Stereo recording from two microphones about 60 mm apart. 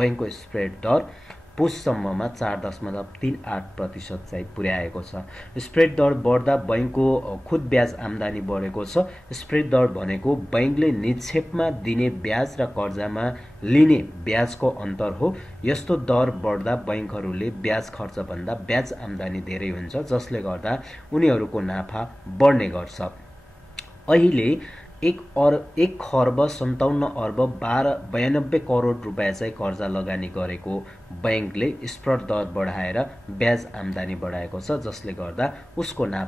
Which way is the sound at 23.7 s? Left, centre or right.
Centre.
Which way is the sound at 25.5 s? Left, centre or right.
Centre.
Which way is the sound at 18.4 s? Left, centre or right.
Centre.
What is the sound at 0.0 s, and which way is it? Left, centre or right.
Speech, centre.